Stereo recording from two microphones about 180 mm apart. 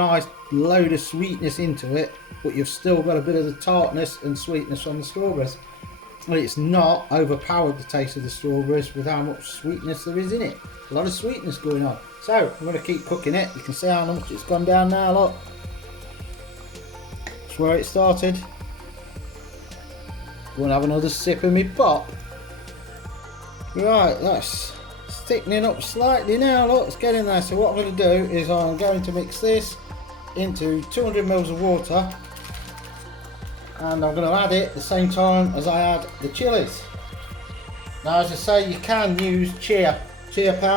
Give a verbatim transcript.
nice load of sweetness into it, but you've still got a bit of the tartness and sweetness from the strawberries. And it's not overpowered the taste of the strawberries with how much sweetness there is in it. A lot of sweetness going on. So I'm going to keep cooking it. You can see how much it's gone down now, look. That's where it started. Go and have another sip of me pop. Right, that's thickening up slightly now, look, it's getting there. So what I'm going to do is I'm going to mix this into two hundred mils of water, and I'm going to add it at the same time as I add the chilies. Now, as I say, you can use chia, chia powder.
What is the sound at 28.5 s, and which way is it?
Speech, 40° left (ahead or behind).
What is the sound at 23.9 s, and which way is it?
Speech, 60° left (ahead or behind).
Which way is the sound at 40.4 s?
35° left (ahead or behind).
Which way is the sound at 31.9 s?
50° left (ahead or behind).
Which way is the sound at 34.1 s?
35° left (ahead or behind).